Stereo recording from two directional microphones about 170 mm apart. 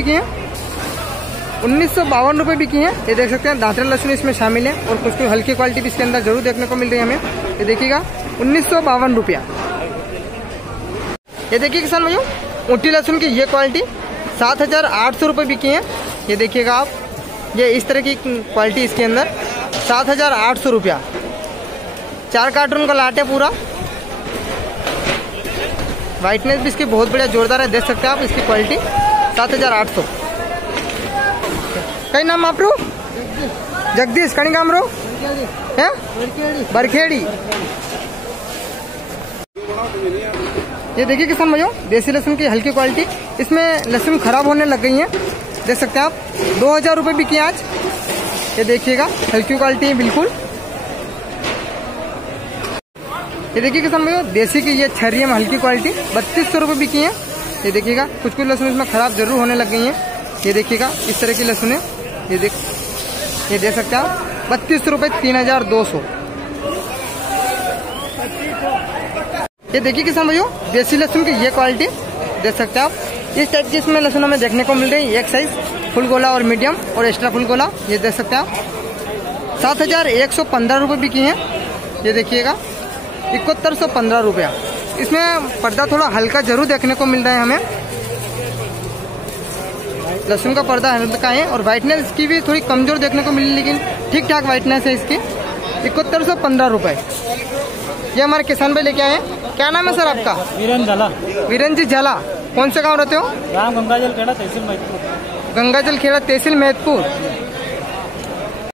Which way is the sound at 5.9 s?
Centre (ahead or behind).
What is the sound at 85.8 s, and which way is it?
Speech, 15° left (ahead or behind).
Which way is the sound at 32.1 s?
5° left (ahead or behind).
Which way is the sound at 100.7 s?
30° left (ahead or behind).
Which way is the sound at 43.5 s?
Centre (ahead or behind).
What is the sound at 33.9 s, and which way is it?
Speech, 15° left (ahead or behind).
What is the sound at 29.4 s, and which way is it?
Speech, centre (ahead or behind).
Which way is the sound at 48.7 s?
Centre (ahead or behind).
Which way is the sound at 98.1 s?
Centre (ahead or behind).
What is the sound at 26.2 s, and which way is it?
Speech, centre (ahead or behind).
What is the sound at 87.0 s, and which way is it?
A woman's voice, 20° left (ahead or behind).